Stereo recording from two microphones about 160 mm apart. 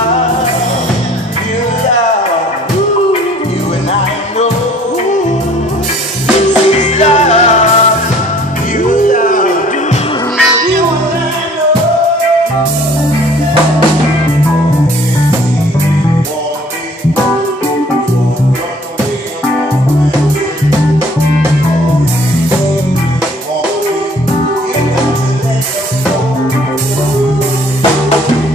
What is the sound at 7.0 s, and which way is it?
Music, 45° left (ahead or behind).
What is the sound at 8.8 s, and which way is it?
Music, 55° left (ahead or behind).